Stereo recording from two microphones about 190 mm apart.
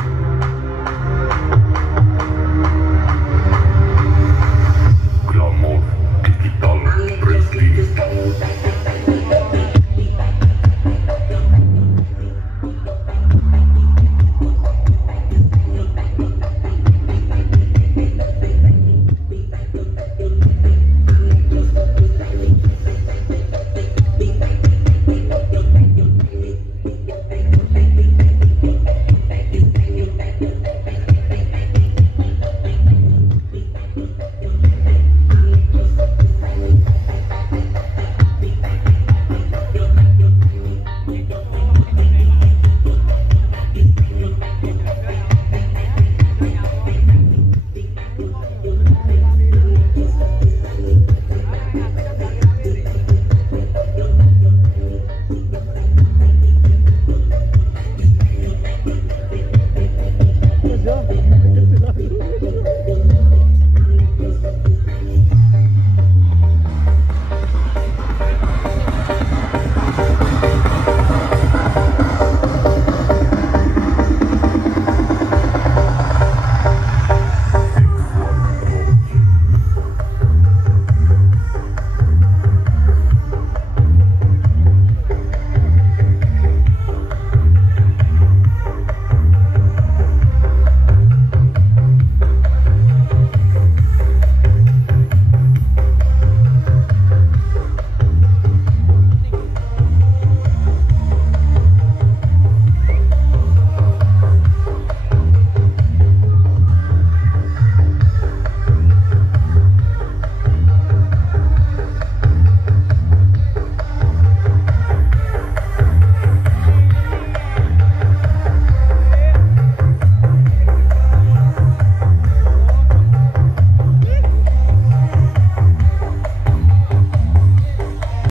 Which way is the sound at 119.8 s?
10° right (ahead or behind).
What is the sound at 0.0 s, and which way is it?
Music, 20° right (ahead or behind).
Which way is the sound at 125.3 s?
10° left (ahead or behind).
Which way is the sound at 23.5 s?
30° right (ahead or behind).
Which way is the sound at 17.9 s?
50° right (ahead or behind).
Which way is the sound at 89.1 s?
15° right (ahead or behind).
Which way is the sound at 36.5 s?
25° right (ahead or behind).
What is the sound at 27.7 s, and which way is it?
Music, 55° right (ahead or behind).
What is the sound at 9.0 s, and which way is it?
Music, 45° right (ahead or behind).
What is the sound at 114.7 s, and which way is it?
Music, 5° right (ahead or behind).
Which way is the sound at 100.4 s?
55° right (ahead or behind).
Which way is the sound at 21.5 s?
25° right (ahead or behind).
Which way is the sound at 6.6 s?
15° right (ahead or behind).